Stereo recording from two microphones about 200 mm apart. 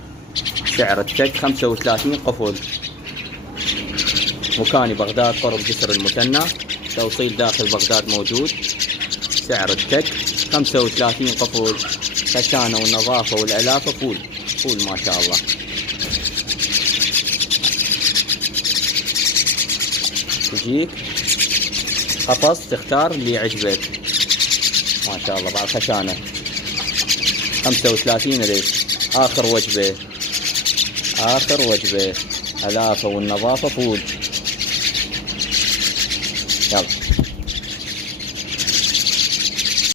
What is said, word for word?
سعر التك خمسة وثلاثين قفل. مكاني بغداد قرب جسر المثنى، توصيل داخل بغداد موجود. سعر التك خمسة وثلاثين قفل، خشانة والنظافة والعلافة فول فول ما شاء الله. تجيك قفص تختار اللي يعجبك ما شاء الله. بعد خشانة خمسة وثلاثين ريال. آخر وجبة آخر وجبة علافة والنظافة فول. يلا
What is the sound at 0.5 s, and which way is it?
Bird, 15° left (ahead or behind).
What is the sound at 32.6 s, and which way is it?
Rub, 25° left (ahead or behind).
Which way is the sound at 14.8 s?
15° left (ahead or behind).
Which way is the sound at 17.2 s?
10° left (ahead or behind).